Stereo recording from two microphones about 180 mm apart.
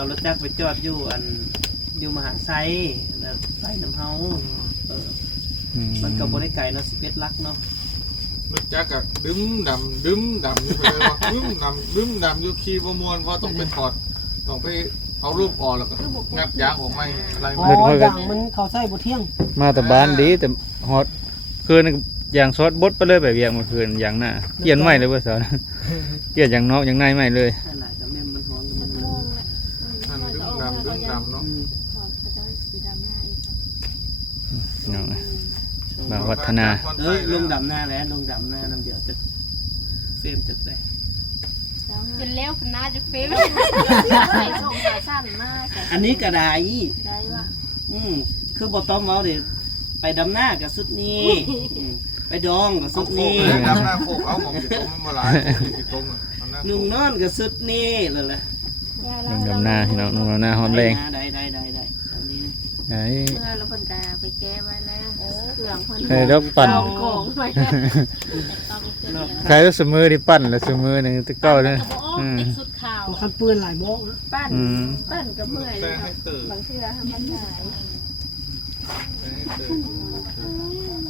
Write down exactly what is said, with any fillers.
รถจักรไปจอดอยู่อันอยู่มหาไซนะไซน้ำเฮาเออมันกับบริไก่เนาะสิบเอ็ดลักเนาะรถจักรกับดึ้มดำดึ้มดำอยู่เลยว่าดึ้มดำดึ้มดำอยู่ขี่ประมวลเพราะต้องไปถอดต้องไปเอารูปออกแล้วก็งัดยางออกไม่อะไรอ๋อยางมันเขาใส่บทเที่ยงมาแต่บ้านดีแต่ฮอตคืนอย่างซอสบดไปเลยแบบอย่างเมื่อคืนอย่างหน้าเกี่ยนไม่เลยเพื่อนสอนเกี่ยนอย่างนอกอย่างในไม่เลยดำดึ้มดำเนาะน้องบ่าววัฒนาเออลงดำหน้าแล้วลงดำหน้าน้ำเดียวจะเฟรมจะได้จนแล้วหน้าจะเฟรมใส่ส่งขาสั้นมากอันนี้กระไดได้ว่ะอืมคือบอต้อมเอาเดี๋ยวไปดำหน้ากับสุดนี้ไปดองกับสุดนี้ดำหน้าโคกเอาหมอกติดต้มมาหลายติดต้มนุ่งนอนกับสุดนี้เลยแหละดำหน้าที่เราดำหน้าฮอนแรงได้ได้ได้ได้ตอนนี้เมื่อเราเพิ่นกาไปแก้ไว้แล้วเครื่องเพิ่นใครรับปั่นใครรับสมือที่ปั่นแล้วสมือหนึ่งตะเก้าเนี่ยสุดข่าวคันปืนหลายโบกปั่นปั่นกับเมื่อยบางทีเราทำมันหาย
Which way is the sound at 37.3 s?
65° right (ahead or behind).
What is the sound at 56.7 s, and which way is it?
Speech, 60° right (ahead or behind).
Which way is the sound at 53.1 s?
60° right (ahead or behind).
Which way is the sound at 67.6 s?
20° right (ahead or behind).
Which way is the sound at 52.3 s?
50° right (ahead or behind).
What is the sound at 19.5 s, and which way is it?
Speech, 15° right (ahead or behind).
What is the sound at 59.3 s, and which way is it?
Speech, centre (ahead or behind).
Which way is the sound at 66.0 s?
20° right (ahead or behind).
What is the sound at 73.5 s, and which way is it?
Cricket, 60° left (ahead or behind).